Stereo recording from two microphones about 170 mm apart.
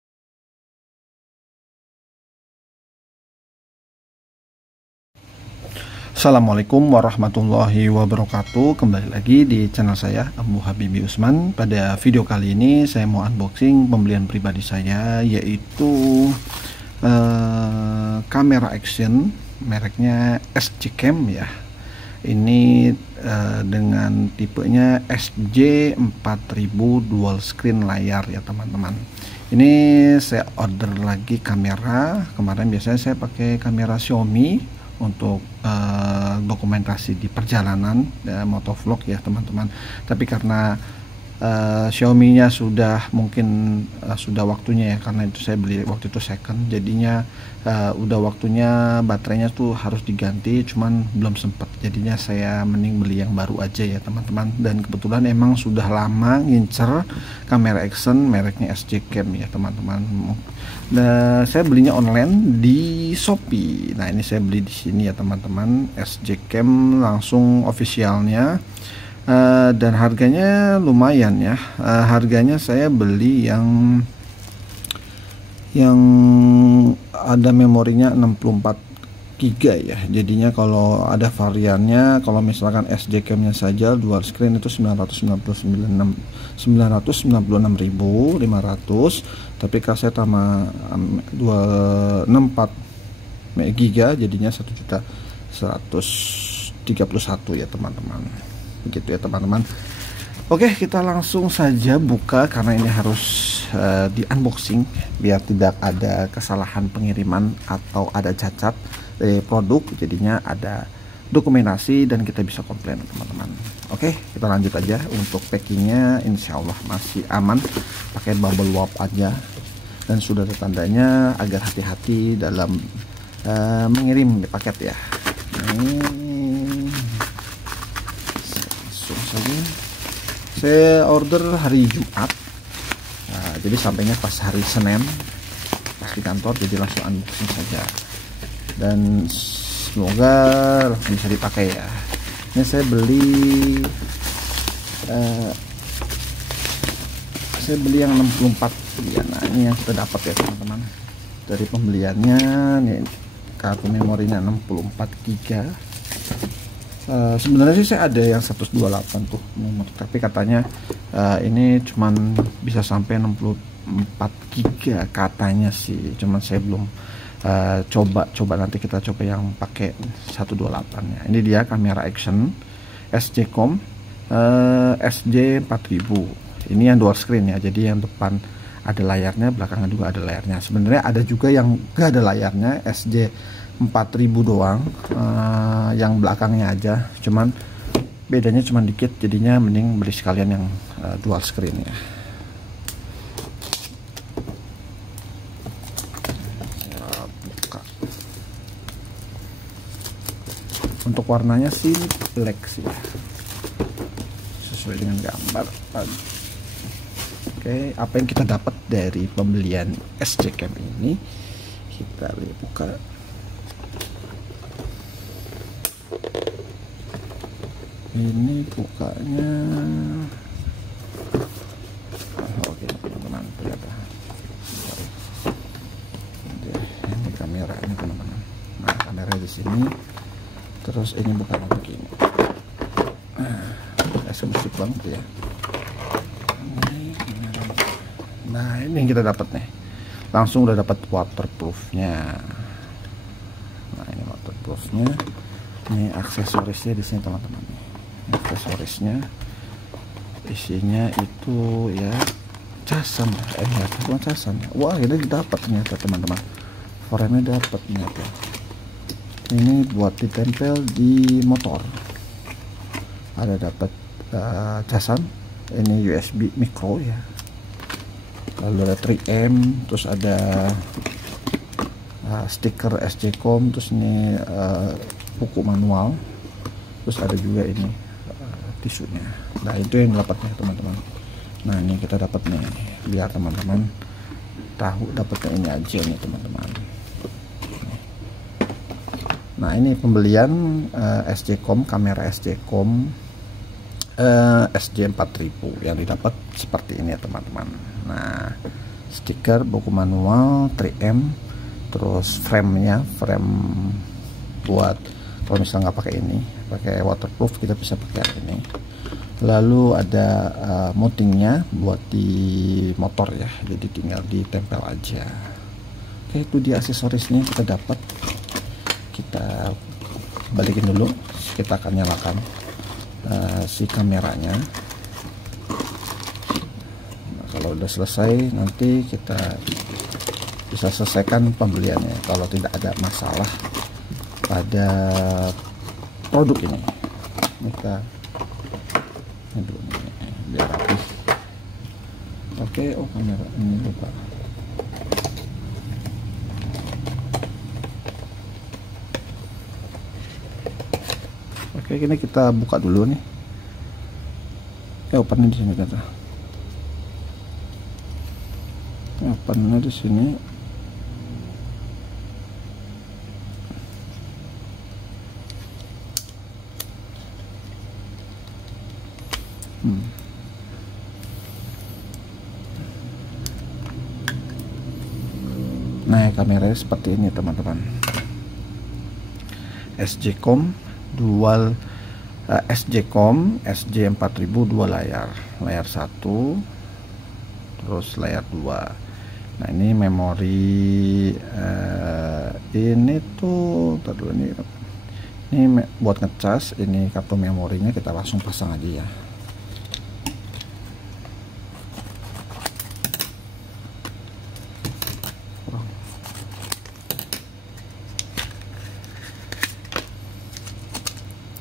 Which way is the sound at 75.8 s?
50° left (ahead or behind).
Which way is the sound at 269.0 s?
30° left (ahead or behind).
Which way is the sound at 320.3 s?
35° left (ahead or behind).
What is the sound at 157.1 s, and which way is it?
Speech, 55° left (ahead or behind).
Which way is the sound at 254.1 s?
20° left (ahead or behind).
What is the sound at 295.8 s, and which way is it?
Speech, 40° left (ahead or behind).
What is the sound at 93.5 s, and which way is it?
Speech, 35° left (ahead or behind).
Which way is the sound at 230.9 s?
25° left (ahead or behind).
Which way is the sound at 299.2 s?
30° left (ahead or behind).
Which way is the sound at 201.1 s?
15° left (ahead or behind).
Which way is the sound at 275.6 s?
35° left (ahead or behind).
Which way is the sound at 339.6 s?
25° left (ahead or behind).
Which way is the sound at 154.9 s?
5° left (ahead or behind).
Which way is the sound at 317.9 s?
35° left (ahead or behind).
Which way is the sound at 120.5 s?
15° left (ahead or behind).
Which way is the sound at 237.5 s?
40° left (ahead or behind).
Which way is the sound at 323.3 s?
35° left (ahead or behind).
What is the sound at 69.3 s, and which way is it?
Speech, centre (ahead or behind).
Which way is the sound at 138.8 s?
25° left (ahead or behind).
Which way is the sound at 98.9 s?
30° left (ahead or behind).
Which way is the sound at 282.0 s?
45° left (ahead or behind).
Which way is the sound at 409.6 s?
20° left (ahead or behind).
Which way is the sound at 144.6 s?
30° left (ahead or behind).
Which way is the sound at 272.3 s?
20° left (ahead or behind).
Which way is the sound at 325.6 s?
20° left (ahead or behind).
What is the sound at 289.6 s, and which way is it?
Speech, 25° left (ahead or behind).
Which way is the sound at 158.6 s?
10° left (ahead or behind).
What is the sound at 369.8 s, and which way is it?
Vehicle, 30° left (ahead or behind).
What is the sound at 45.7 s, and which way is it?
Speech, 5° left (ahead or behind).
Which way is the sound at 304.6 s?
35° left (ahead or behind).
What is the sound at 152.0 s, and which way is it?
Speech, 20° left (ahead or behind).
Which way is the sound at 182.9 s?
20° left (ahead or behind).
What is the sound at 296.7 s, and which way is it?
Speech, 20° left (ahead or behind).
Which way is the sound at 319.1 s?
35° left (ahead or behind).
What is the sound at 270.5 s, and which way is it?
Speech, 20° left (ahead or behind).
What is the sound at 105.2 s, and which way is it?
Speech, 20° left (ahead or behind).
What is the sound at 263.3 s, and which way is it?
Speech, 25° left (ahead or behind).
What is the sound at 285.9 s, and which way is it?
Speech, 30° left (ahead or behind).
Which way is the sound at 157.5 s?
35° left (ahead or behind).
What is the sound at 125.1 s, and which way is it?
Livestock, 5° left (ahead or behind).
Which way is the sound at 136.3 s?
25° left (ahead or behind).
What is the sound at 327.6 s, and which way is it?
Speech, 30° left (ahead or behind).